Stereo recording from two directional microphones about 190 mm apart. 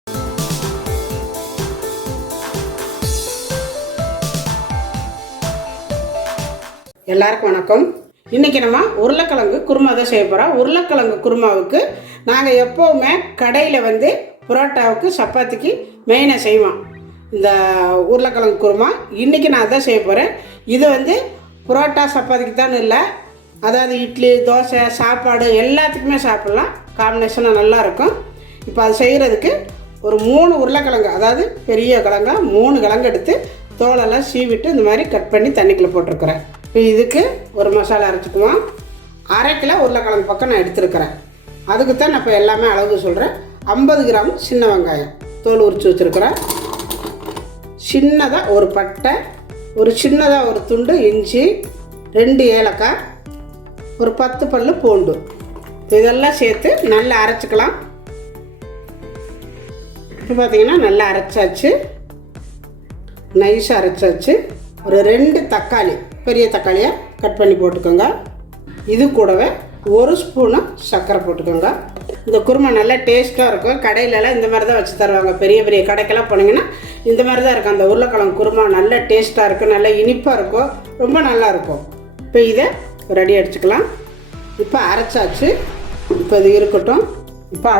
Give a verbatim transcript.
எல்லாருக்கும் வணக்கம். இன்றைக்கி நம்ம உருளைக்கிழங்கு குருமா தான் செய்ய போகிறோம். உருளைக்கிழங்கு குருமாவுக்கு நாங்கள் எப்போவுமே கடையில் வந்து புரோட்டாவுக்கு சப்பாத்திக்கு மெயினாக செய்வோம் இந்த உருளைக்கிழங்கு குருமா. இன்றைக்கி நான் அதான் செய்ய போகிறேன். இது வந்து புரோட்டா சப்பாத்திக்கு தான் இல்லை, அதாவது இட்லி தோசை சாப்பாடு எல்லாத்துக்குமே சாப்பிட்லாம், காம்பினேஷனாக நல்லாயிருக்கும். இப்போ அது செய்கிறதுக்கு ஒரு மூணு உருளைக்கிழங்கு, அதாவது பெரிய கிழங்கா மூணு கிழங்கு எடுத்து தோலெல்லாம் சீவிட்டு இந்த மாதிரி கட் பண்ணி தண்ணிக்குள்ளே போட்டிருக்கிறேன். இப்போ இதுக்கு ஒரு மசாலா அரைச்சிக்குவோம். அரை கிலோ உருளைக்கிழங்கு பக்கம் நான் எடுத்துருக்கிறேன். அதுக்கு தான் நான் இப்போ எல்லாமே அளவு சொல்கிறேன். ஐம்பது கிராம் சின்ன வெங்காயம் தோல் உரித்து வச்சுருக்கிறேன். சின்னதாக ஒரு பட்டை, ஒரு சின்னதாக ஒரு துண்டு இஞ்சி, ரெண்டு ஏலக்காய், ஒரு பத்து பல் பூண்டு, இதெல்லாம் சேர்த்து நல்லா அரைச்சிக்கலாம். இப்போ பார்த்திங்கன்னா நல்லா அரைச்சாச்சு, நைஸாக அரைச்சாச்சு. ஒரு ரெண்டு தக்காளி பெரிய தக்காளியாக கட் பண்ணி போட்டுக்கோங்க. இது கூடவே ஒரு ஸ்பூனு சர்க்கரை போட்டுக்கோங்க. இந்த குருமா நல்லா டேஸ்ட்டாக இருக்கும். கடையிலலாம் இந்த மாதிரி தான் வச்சு தருவாங்க. பெரிய பெரிய கடைக்கெல்லாம் போனீங்கன்னா இந்த மாதிரி தான் இருக்கும். அந்த உருளைக்கிழங்கு குருமா நல்லா டேஸ்ட்டாக இருக்கும், நல்லா இனிப்பாக இருக்கும், ரொம்ப நல்லாயிருக்கும். இப்போ இதை ரெடி அடிச்சுக்கலாம். இப்போ அரைச்சாச்சு. இப்போ இது இருக்கட்டும். இப்போ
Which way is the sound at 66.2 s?
45° right (ahead or behind).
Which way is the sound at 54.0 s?
40° right (ahead or behind).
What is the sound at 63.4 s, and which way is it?
A woman's voice, 45° right (ahead or behind).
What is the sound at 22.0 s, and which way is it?
A woman's voice, 40° right (ahead or behind).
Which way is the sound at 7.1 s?
50° right (ahead or behind).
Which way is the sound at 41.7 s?
45° right (ahead or behind).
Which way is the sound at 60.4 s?
40° right (ahead or behind).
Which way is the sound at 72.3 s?
40° right (ahead or behind).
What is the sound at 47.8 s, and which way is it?
A woman's voice, 40° right (ahead or behind).